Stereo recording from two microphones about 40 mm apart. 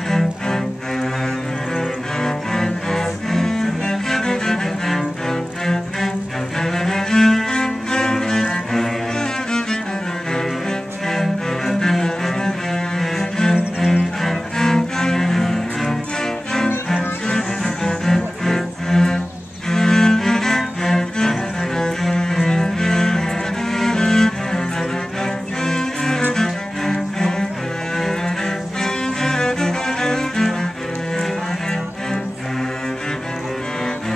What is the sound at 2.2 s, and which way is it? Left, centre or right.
Cello, centre.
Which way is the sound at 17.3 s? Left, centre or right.
Centre.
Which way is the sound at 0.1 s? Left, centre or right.
Centre.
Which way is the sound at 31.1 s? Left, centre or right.
Centre.